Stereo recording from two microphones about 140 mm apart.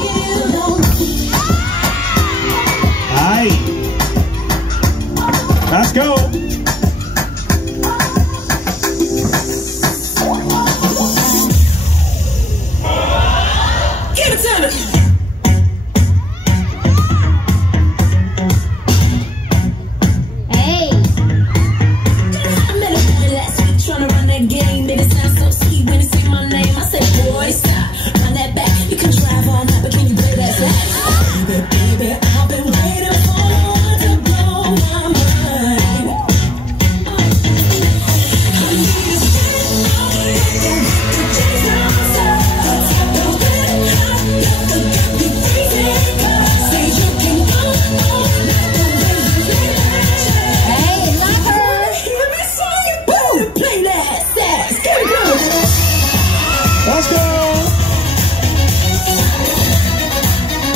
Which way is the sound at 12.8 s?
60° left (ahead or behind).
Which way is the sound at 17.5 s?
40° left (ahead or behind).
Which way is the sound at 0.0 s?
30° left (ahead or behind).